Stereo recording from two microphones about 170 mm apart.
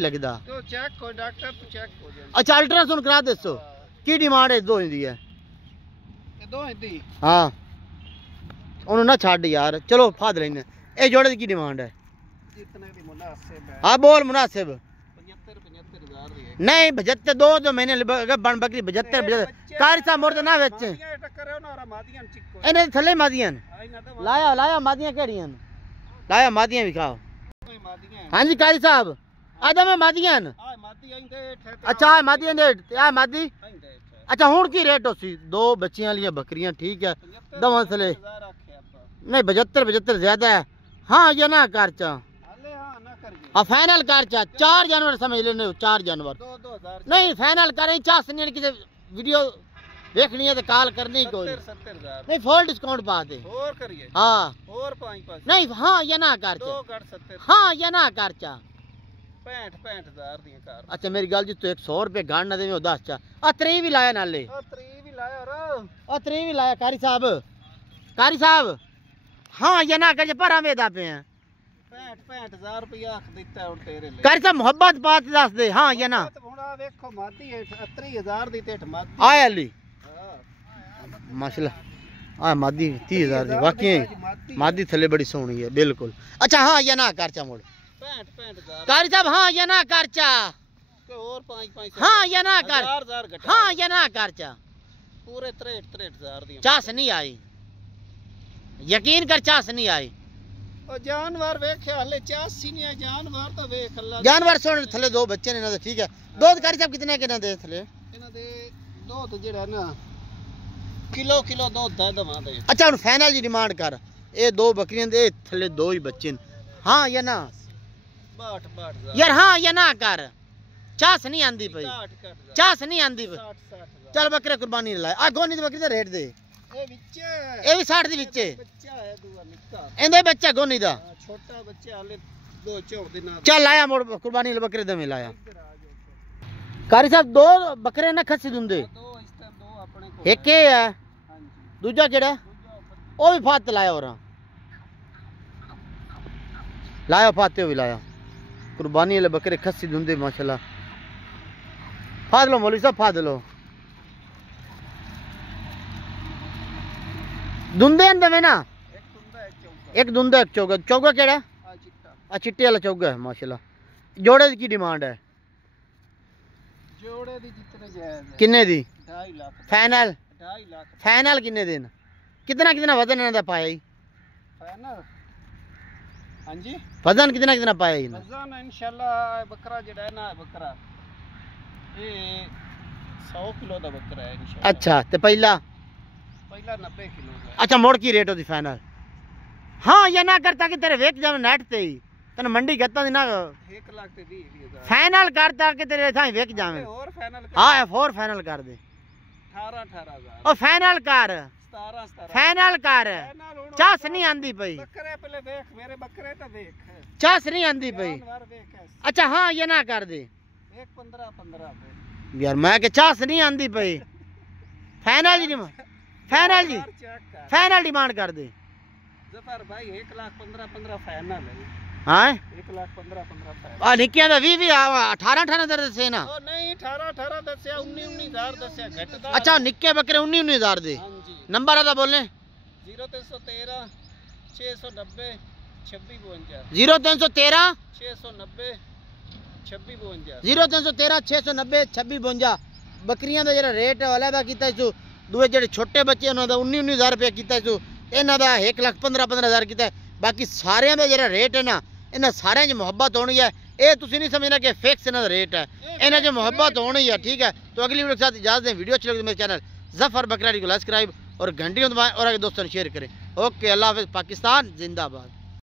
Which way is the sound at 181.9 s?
25° left (ahead or behind).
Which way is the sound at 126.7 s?
45° right (ahead or behind).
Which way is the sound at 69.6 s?
5° right (ahead or behind).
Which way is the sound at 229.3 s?
20° left (ahead or behind).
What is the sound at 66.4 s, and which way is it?
Speech, 35° left (ahead or behind).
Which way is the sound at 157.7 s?
20° left (ahead or behind).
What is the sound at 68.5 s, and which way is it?
Speech, 10° left (ahead or behind).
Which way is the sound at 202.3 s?
10° right (ahead or behind).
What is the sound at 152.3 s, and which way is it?
Speech, 20° left (ahead or behind).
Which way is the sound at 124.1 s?
15° left (ahead or behind).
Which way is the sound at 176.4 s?
40° left (ahead or behind).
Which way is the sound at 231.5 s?
10° left (ahead or behind).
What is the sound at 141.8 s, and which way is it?
Speech, 30° left (ahead or behind).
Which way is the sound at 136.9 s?
15° left (ahead or behind).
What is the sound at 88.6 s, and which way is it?
Speech, 5° left (ahead or behind).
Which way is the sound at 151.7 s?
55° left (ahead or behind).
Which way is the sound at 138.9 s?
30° left (ahead or behind).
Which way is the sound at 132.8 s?
50° right (ahead or behind).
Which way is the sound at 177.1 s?
30° left (ahead or behind).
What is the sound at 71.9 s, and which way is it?
Speech, 20° left (ahead or behind).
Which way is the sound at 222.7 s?
5° left (ahead or behind).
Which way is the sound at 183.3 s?
45° left (ahead or behind).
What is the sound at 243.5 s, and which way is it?
Speech, 25° left (ahead or behind).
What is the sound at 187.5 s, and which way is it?
Speech, centre (ahead or behind).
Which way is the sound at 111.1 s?
55° left (ahead or behind).